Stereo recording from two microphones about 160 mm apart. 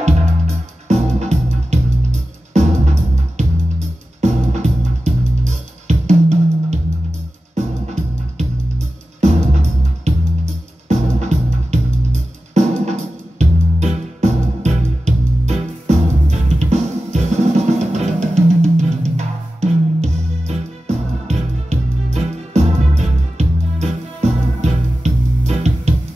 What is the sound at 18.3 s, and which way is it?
Music, 45° right (ahead or behind).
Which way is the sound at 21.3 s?
45° right (ahead or behind).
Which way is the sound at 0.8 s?
45° right (ahead or behind).